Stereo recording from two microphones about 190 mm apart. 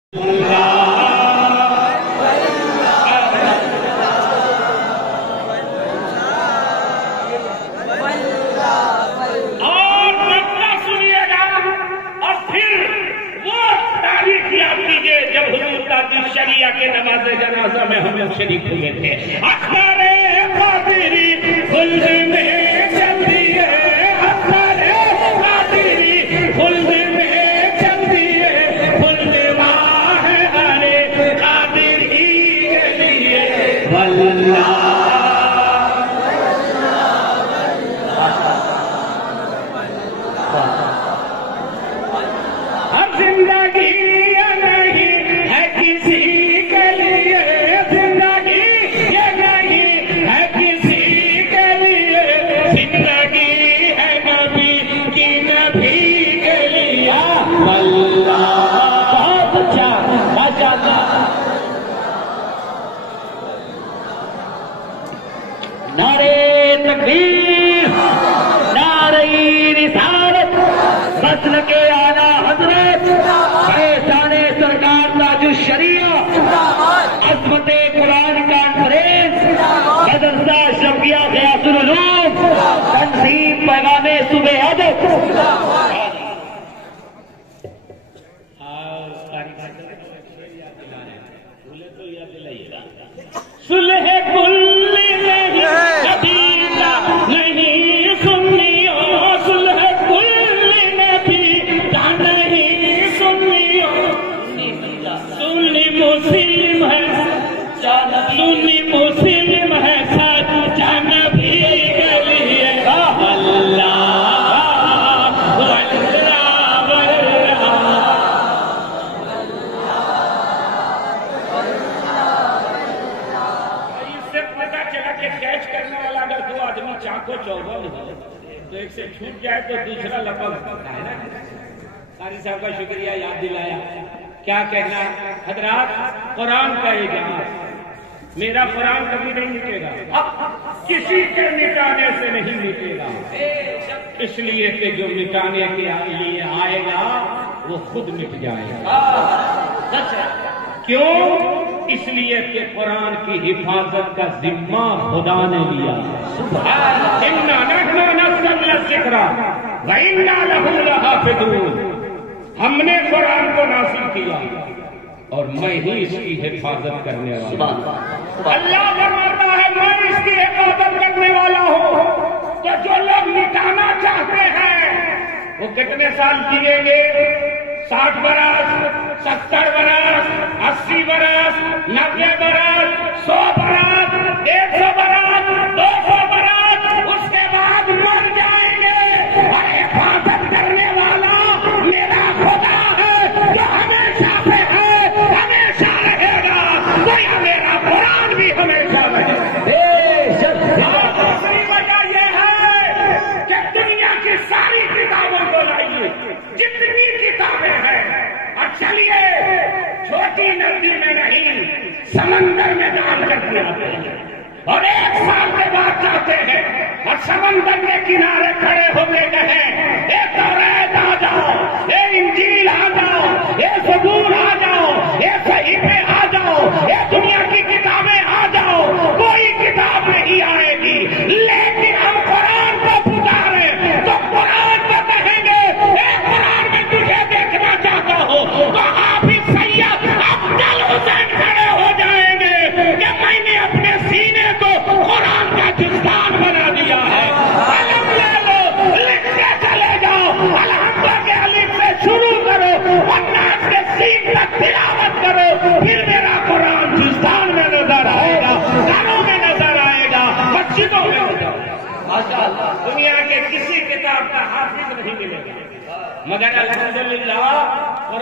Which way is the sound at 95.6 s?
10° right (ahead or behind).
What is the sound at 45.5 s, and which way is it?
Music, 25° right (ahead or behind).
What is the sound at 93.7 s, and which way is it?
Music, 25° right (ahead or behind).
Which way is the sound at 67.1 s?
30° right (ahead or behind).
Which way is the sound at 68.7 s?
40° right (ahead or behind).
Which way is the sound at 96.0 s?
30° right (ahead or behind).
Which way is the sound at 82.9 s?
15° right (ahead or behind).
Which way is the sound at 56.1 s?
20° right (ahead or behind).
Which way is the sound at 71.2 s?
50° right (ahead or behind).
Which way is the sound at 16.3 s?
40° right (ahead or behind).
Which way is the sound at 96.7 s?
30° right (ahead or behind).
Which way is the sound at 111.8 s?
30° right (ahead or behind).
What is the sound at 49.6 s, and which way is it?
Music, 10° right (ahead or behind).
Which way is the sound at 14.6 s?
Centre (ahead or behind).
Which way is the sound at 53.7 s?
25° right (ahead or behind).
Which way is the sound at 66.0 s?
25° right (ahead or behind).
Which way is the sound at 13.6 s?
10° left (ahead or behind).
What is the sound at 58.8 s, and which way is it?
Chatter, 25° right (ahead or behind).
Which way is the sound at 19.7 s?
30° right (ahead or behind).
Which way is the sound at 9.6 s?
40° right (ahead or behind).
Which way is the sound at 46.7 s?
15° right (ahead or behind).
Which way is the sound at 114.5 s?
35° right (ahead or behind).